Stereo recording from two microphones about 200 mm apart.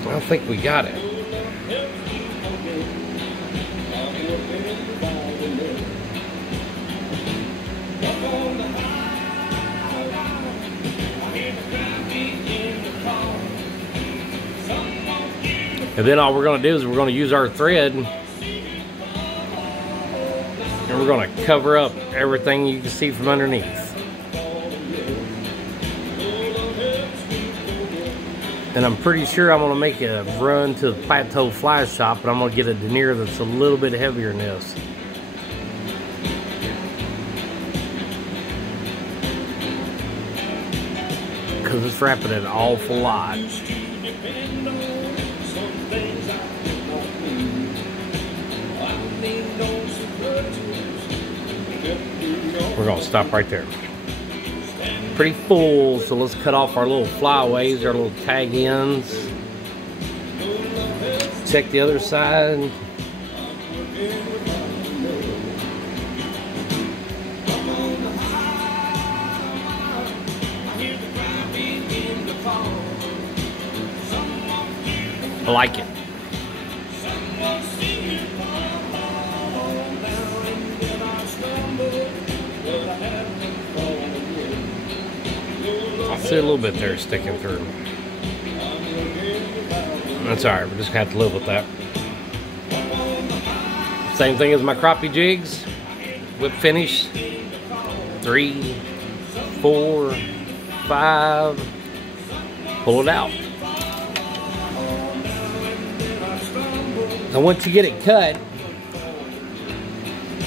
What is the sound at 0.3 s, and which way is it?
Speech, centre (ahead or behind).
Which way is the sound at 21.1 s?
5° left (ahead or behind).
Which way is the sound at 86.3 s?
Centre (ahead or behind).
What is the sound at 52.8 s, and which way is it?
Speech, 10° right (ahead or behind).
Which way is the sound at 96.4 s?
Centre (ahead or behind).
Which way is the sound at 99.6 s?
Centre (ahead or behind).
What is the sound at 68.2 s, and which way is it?
Music, 35° left (ahead or behind).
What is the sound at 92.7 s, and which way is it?
Music, 35° left (ahead or behind).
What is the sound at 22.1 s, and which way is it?
Speech, 5° right (ahead or behind).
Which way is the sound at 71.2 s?
35° left (ahead or behind).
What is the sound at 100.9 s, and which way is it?
Speech, centre (ahead or behind).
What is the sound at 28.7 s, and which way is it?
Speech, 15° right (ahead or behind).